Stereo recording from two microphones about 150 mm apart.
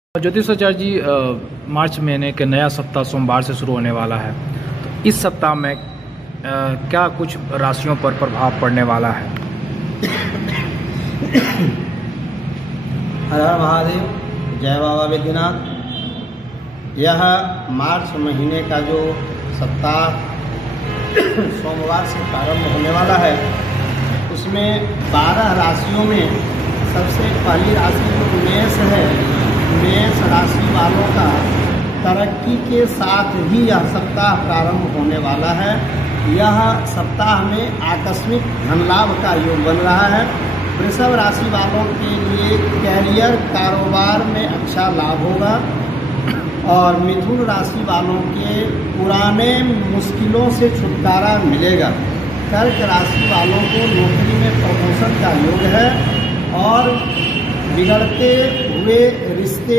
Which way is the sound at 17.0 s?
20° left (ahead or behind).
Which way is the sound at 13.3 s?
15° left (ahead or behind).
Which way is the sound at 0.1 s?
10° left (ahead or behind).